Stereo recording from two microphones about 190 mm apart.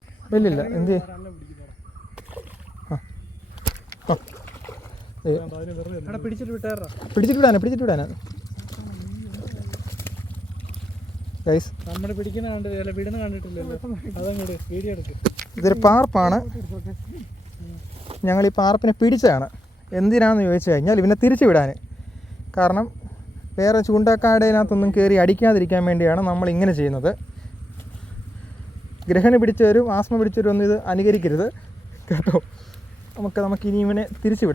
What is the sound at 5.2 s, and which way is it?
Speech, 25° left (ahead or behind).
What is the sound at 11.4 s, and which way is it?
Speech, 25° left (ahead or behind).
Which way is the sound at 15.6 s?
15° left (ahead or behind).